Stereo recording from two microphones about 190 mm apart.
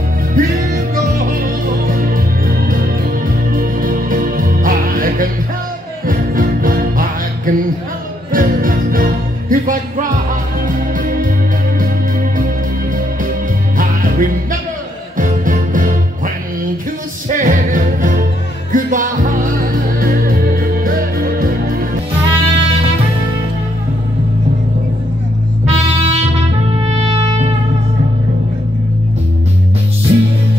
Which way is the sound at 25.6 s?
35° right (ahead or behind).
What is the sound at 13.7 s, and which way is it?
Music, 45° right (ahead or behind).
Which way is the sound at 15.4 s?
45° right (ahead or behind).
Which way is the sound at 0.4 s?
45° right (ahead or behind).